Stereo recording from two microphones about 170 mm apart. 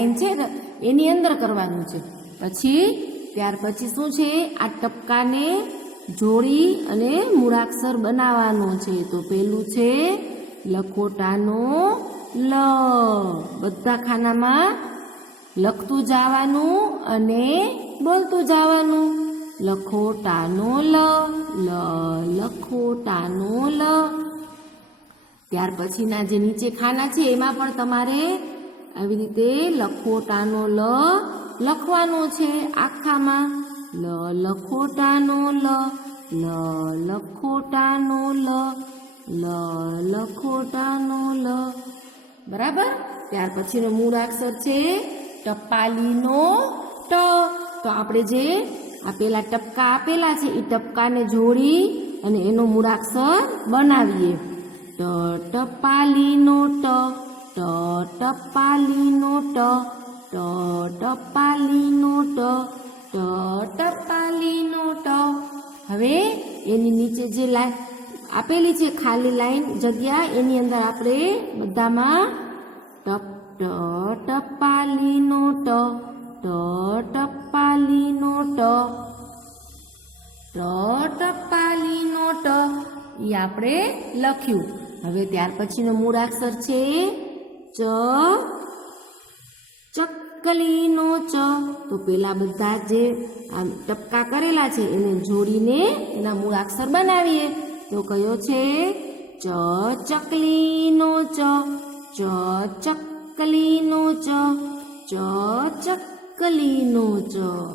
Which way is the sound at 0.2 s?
35° right (ahead or behind).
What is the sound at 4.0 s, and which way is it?
A woman's voice, 35° right (ahead or behind).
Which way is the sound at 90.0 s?
35° right (ahead or behind).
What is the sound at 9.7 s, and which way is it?
A woman's voice, 35° right (ahead or behind).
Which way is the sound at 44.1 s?
40° right (ahead or behind).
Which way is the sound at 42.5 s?
45° right (ahead or behind).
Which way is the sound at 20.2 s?
35° right (ahead or behind).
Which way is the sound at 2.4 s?
55° right (ahead or behind).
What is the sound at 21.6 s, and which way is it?
Music, 35° right (ahead or behind).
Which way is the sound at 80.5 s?
45° right (ahead or behind).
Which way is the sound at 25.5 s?
30° right (ahead or behind).